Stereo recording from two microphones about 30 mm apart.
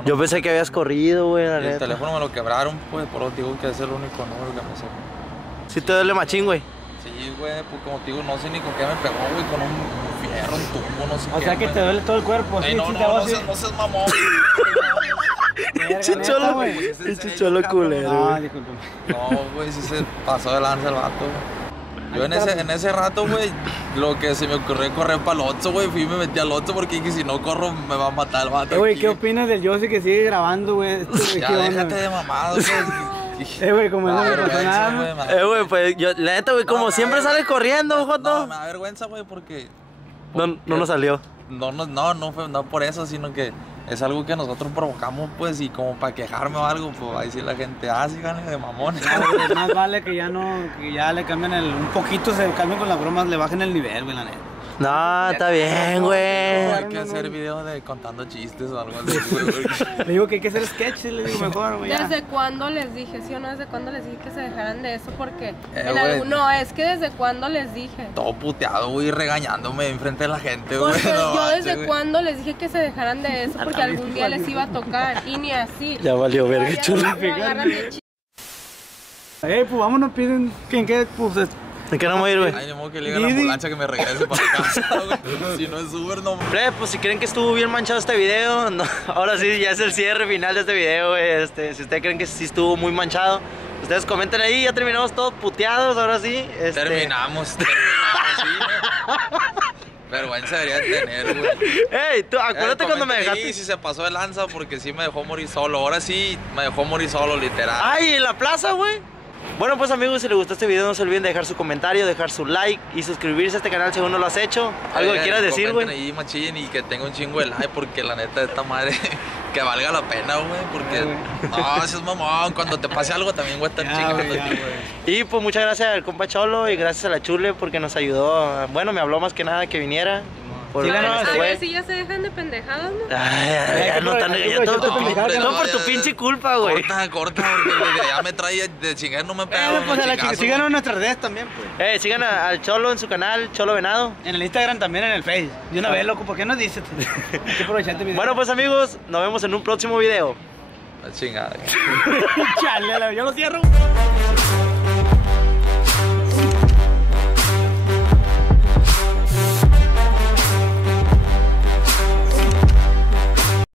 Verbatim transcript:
Yo pensé que habías corrido, güey, la neta. El teléfono me lo quebraron, pues, por lo digo que es el único número que me sé. ¿Sí te duele machín, güey? Sí, güey, pues como te digo, no sé ni con qué me pegó, güey, con un fierro, un tubo, no sé o qué. O sea que wey. Te duele todo el cuerpo, sí, no, sí, no, no, no, seas, no seas mamón. El chicholo, güey. El chicholo culero. No, disculpe. No, güey, sí se pasó de lanza el vato, güey. Yo en ese, en ese rato, güey, lo que se me ocurrió correr para el Otso, güey, fui y me metí al Otso porque dije, si no corro me va a matar el vato. Eh, güey, ¿qué opinas del Yossi que sigue grabando, güey? Este, ya, déjate de mamado, güey. Eh, güey, como no me pasó nada. Eh, güey, pues, yo, la neta, güey, como no, siempre sale corriendo, Joto. No, me da vergüenza, güey, porque... No, no nos salió. No, no, no, no fue no por eso, sino que es algo que nosotros provocamos, pues, y como para quejarme o algo, pues, ahí sí la gente, ah, sí, gane de mamones. Claro, más vale que ya no, que ya le cambien el, un poquito, se cambien con las bromas, le bajen el nivel, güey, la neta. No, está bien, güey. Hay que hacer videos de contando chistes o algo así, güey. Le digo que hay que hacer sketches, le digo mejor, güey. ¿Desde cuándo les dije, sí o no? ¿Desde cuándo les dije que se dejaran de eso? Porque eh, en algún, no, es que desde cuándo les dije. Todo puteado, güey, regañándome enfrente de la gente, güey. No, yo desde wey. cuándo les dije que se dejaran de eso, porque algún día les iba a tocar, y ni así. Ya valió verga, chulo. Ey, pues vámonos, piden, ¿quién qué? Pues... ¿De qué no voy a ir, güey? Ay, ni modo que le diga a la ambulancia que me regrese para casa, güey. Si no es Uber, no. Pues si creen que estuvo bien manchado este video, no, ahora sí, ya es el cierre final de este video, güey. Este, si ustedes creen que sí estuvo muy manchado, ustedes comenten ahí, ya terminamos todos puteados, ahora sí. Este... Terminamos, terminamos, sí. Vergüenza debería tener, güey. Ey, tú, acuérdate eh, cuando me dejaste. Sí, sí se pasó de lanza porque sí me dejó morir solo. Ahora sí me dejó morir solo, literal. Ay, en la plaza, güey. Bueno, pues amigos, si les gustó este video no se olviden de dejar su comentario, dejar su like y suscribirse a este canal si aún no lo has hecho. ¿Algo eh, que quieras decir, güey? Ahí, machín, y que tenga un chingo de like porque la neta de esta madre que valga la pena, güey. Porque eh, no, eso es mamón. Cuando te pase algo también, güey, tan chica que te digo, güey. Y pues muchas gracias al compa Cholo y gracias a la Chule porque nos ayudó. Bueno, me habló más que nada que viniera. Por sí, no, güey. Si ya se dejan de pendejadas, ¿no? Ay, ay, ya no están. Ya todo no por tu pinche culpa, güey. Corta, corta, porque ya me trae de chingar, no me pego. Eh, pues a la chica, síganos en nuestras redes también, pues. Eh, sigan a, al Cholo en su canal, Cholo Venado. En el Instagram también, en el Face. De una vez, loco, ¿por qué no dices? Hay que aprovechar este video. Bueno, pues amigos, nos vemos en un próximo video. La chingada. Chale, yo lo cierro.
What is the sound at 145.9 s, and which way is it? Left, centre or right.
A man's voice, right.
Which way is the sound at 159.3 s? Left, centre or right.
Centre.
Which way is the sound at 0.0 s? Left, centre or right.
Centre.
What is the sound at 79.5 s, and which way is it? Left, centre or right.
Speech, right.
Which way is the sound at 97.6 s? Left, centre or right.
Centre.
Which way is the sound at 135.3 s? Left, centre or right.
Right.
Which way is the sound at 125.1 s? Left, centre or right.
Left.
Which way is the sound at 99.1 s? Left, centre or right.
Left.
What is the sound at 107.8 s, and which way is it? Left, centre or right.
Speech, left.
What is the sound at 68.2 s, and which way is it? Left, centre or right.
Speech, left.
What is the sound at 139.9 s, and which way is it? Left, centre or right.
Speech, right.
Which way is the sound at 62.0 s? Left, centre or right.
Right.